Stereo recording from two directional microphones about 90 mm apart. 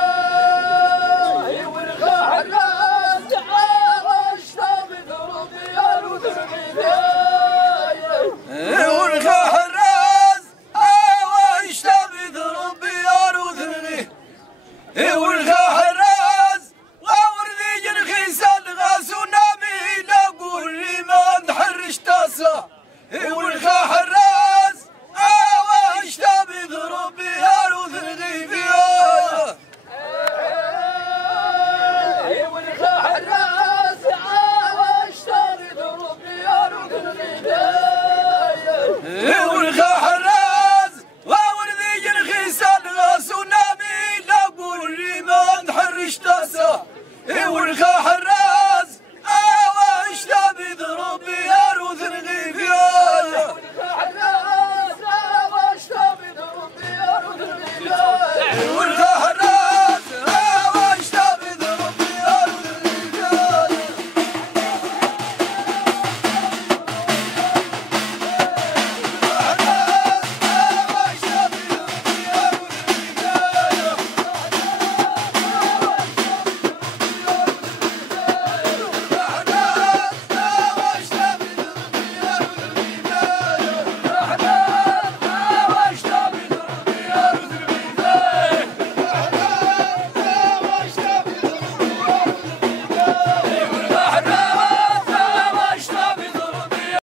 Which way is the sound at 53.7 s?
35° left (ahead or behind).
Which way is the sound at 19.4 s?
5° left (ahead or behind).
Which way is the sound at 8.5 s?
5° left (ahead or behind).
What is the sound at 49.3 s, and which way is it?
Music, 5° left (ahead or behind).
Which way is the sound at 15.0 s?
5° left (ahead or behind).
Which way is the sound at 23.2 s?
Centre (ahead or behind).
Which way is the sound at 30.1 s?
35° left (ahead or behind).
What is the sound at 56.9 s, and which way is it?
Music, 30° left (ahead or behind).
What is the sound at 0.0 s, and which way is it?
Singing, 35° left (ahead or behind).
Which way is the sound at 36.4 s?
35° left (ahead or behind).